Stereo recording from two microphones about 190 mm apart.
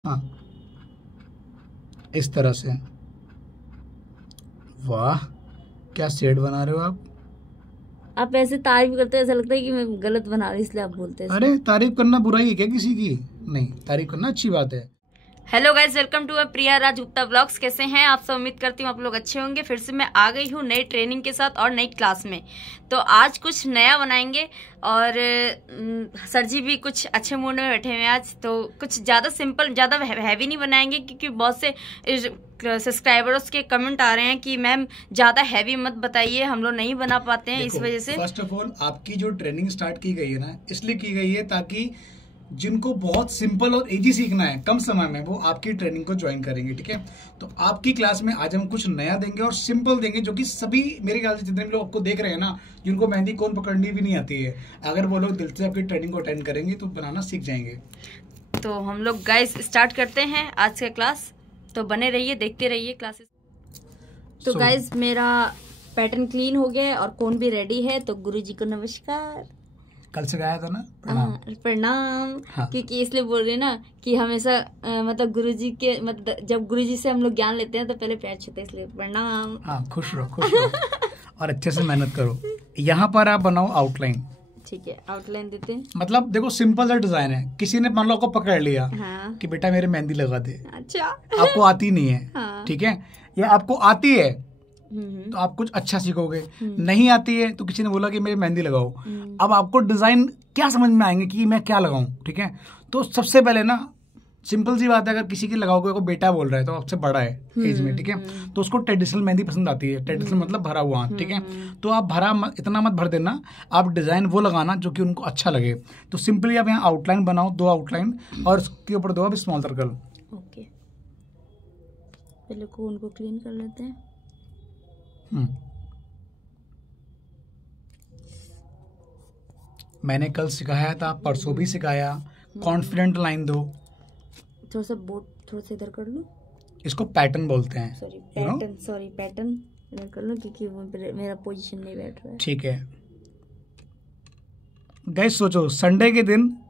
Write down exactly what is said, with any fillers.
हाँ, इस तरह से। वाह, क्या शेड बना रहे हो आप। आप ऐसे तारीफ करते हैं, ऐसा लगता है कि मैं गलत बना रही, इसलिए आप बोलते हैं। अरे तारीफ करना बुराई है क्या किसी की? नहीं, तारीफ करना अच्छी बात है। Hello guys, welcome to Priya Raj Gupta blogs. कैसे हैं आप सब? उम्मीद करती हूँ आप लोग अच्छे होंगे। फिर से मैं आ गई हूँ नई ट्रेनिंग के साथ और नई क्लास में। तो आज कुछ नया बनाएंगे और सर जी भी कुछ अच्छे मूड में बैठे हुए हैं आज। तो कुछ ज़्यादा सिंपल, ज़्यादा हैवी नहीं बनाएंगे, क्योंकि बहुत से सब्सक्राइबर्स के कमेंट आ रहे हैं कि मैम ज़्यादा हैवी मत बताइए, हम लोग नहीं बना पाते हैं, इस वजह से। फर्स्ट ऑफ ऑल, आपकी जो ट्रेनिंग स्टार्ट की गई है ना, इसलिए की गई है ताकि जिनको बहुत सिंपल और इजी सीखना है कम समय में, वो आपकी ट्रेनिंग को ज्वाइन करेंगे। ठीक है, तो आपकी क्लास में आज हम कुछ नया देंगे और सिंपल देंगे, जो कि सभी, मेरे ख्याल से जितने भी लोग आपको देख रहे हैं ना, जिनको मेहंदी कौन पकड़नी भी नहीं आती है, अगर वो लोग दिल से आपकी ट्रेनिंग को अटेंड करेंगे तो बनाना सीख जाएंगे। तो हम लोग गाइस स्टार्ट करते हैं आज का क्लास। तो बने रहिए, देखते रहिए क्लासेस। तो गाइस so, मेरा पैटर्न क्लीन हो गया और कोन भी रेडी है। तो गुरुजी को नमस्कार। कल से गाया था ना, प्रणाम प्रणाम। हाँ। क्योंकि इसलिए बोल रहे ना कि हमेशा आ, मतलब गुरुजी के, मतलब जब गुरुजी से हम लोग ज्ञान लेते हैं तो पहले पैर छूते हैं, इसलिए प्रणाम। हाँ, खुश रहो, खुश रहो और अच्छे से मेहनत करो। यहाँ पर आप बनाओ आउटलाइन। ठीक है, आउटलाइन देते हैं। मतलब देखो, सिंपल सा डिजाइन है। किसी ने मान लो आपको पकड़ लिया हाँ। कि बेटा मेरे मेहंदी लगा दे। अच्छा, आपको आती नहीं है हाँ। ठीक है, या आपको आती है तो आप कुछ अच्छा सीखोगे, नहीं आती है तो किसी ने बोला कि मेरी मेहंदी लगाओ। अब आपको डिजाइन क्या समझ में आएंगे कि मैं क्या लगाऊं। ठीक है, तो सबसे पहले ना सिंपल सी बात है, अगर किसी की लगाओगे, को बेटा बोल रहा है तो आपसे बड़ा है एज में, ठीक है, तो उसको ट्रेडिशनल मेहंदी पसंद आती है। ट्रेडिशनल मतलब भरा हुआ, ठीक है, तो आप भरा मत, इतना मत भर देना, आप डिजाइन वो लगाना जो कि उनको अच्छा लगे। तो सिंपली आप यहाँ आउटलाइन बनाओ, दो आउटलाइन, और उसके ऊपर दो आप स्मॉल सर्कल। ओके, पहले को उनको क्लीन कर लेते हैं। हम्म मैंने कल सिखाया था, परसों भी सिखाया, कॉन्फिडेंट लाइन दो। थोड़ा सा बोर्ड थोड़ा सा इधर कर लूं, इसको पैटर्न बोलते हैं। सॉरी पैटर्न, सॉरी पैटर्न इधर कर लूं क्योंकि वो मेरा पोजीशन नहीं बैठ रहा है। ठीक है गाइस, सोचो संडे के दिन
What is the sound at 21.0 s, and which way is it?
A woman's voice, 5° left (ahead or behind).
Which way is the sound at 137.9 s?
30° right (ahead or behind).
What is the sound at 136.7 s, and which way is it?
Speech, centre (ahead or behind).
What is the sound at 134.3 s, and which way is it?
A woman's voice, 20° right (ahead or behind).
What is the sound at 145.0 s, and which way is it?
Speech, 5° right (ahead or behind).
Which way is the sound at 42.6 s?
65° left (ahead or behind).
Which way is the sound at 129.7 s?
5° left (ahead or behind).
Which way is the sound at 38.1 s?
65° left (ahead or behind).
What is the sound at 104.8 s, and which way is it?
Speech, centre (ahead or behind).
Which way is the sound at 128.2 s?
15° right (ahead or behind).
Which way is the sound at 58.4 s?
10° left (ahead or behind).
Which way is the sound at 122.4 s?
10° right (ahead or behind).